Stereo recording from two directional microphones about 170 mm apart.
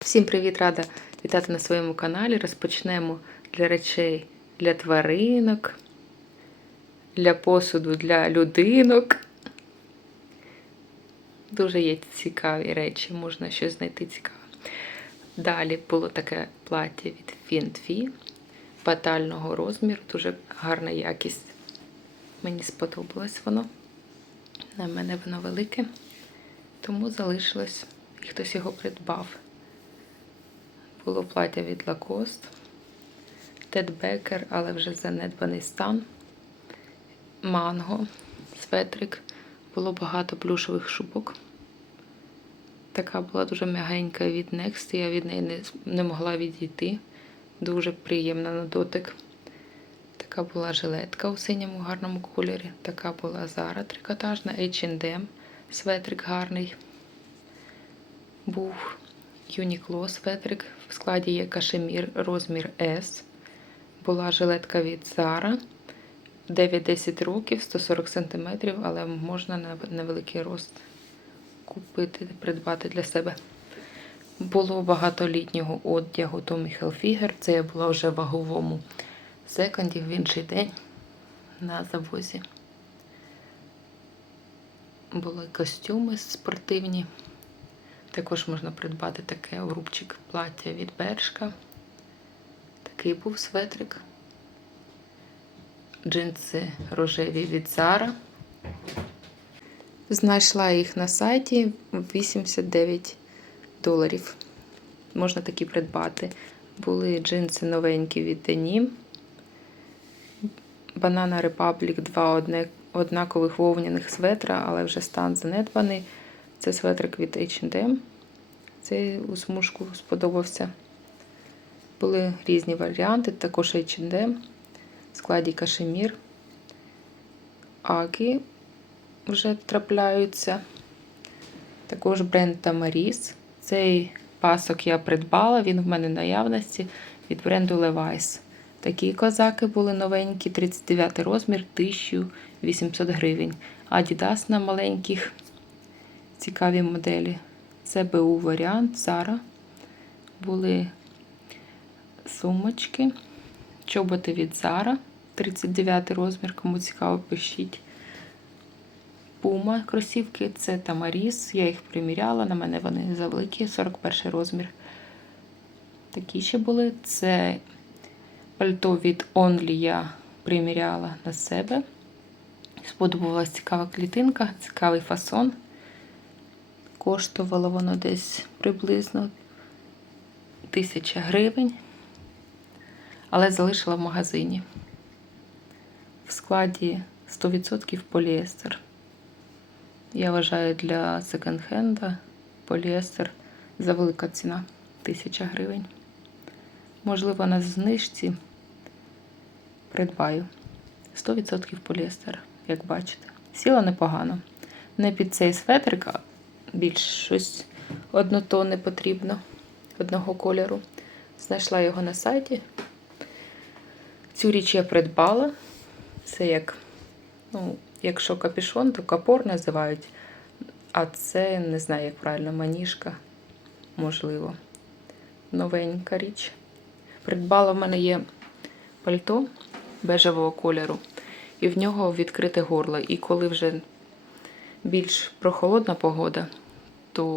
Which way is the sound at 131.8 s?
15° left (ahead or behind).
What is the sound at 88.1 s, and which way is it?
Speech, 10° left (ahead or behind).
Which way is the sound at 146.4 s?
15° left (ahead or behind).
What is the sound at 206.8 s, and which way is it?
Speech, 25° left (ahead or behind).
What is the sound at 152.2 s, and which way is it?
Speech, 10° left (ahead or behind).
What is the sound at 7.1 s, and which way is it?
Speech, 10° left (ahead or behind).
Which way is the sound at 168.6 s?
10° left (ahead or behind).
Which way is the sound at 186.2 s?
15° left (ahead or behind).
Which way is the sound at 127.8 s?
15° left (ahead or behind).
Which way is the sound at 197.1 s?
15° left (ahead or behind).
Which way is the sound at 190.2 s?
10° left (ahead or behind).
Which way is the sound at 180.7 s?
10° left (ahead or behind).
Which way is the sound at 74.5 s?
5° left (ahead or behind).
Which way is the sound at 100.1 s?
20° left (ahead or behind).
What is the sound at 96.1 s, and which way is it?
Speech, 10° left (ahead or behind).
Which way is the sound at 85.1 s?
20° left (ahead or behind).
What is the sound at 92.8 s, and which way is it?
Speech, 15° left (ahead or behind).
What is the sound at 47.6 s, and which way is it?
Speech, centre (ahead or behind).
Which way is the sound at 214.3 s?
10° left (ahead or behind).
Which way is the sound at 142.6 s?
10° left (ahead or behind).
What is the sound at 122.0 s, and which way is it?
Speech, 15° left (ahead or behind).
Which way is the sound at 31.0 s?
10° left (ahead or behind).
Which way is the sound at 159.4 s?
10° left (ahead or behind).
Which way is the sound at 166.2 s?
15° left (ahead or behind).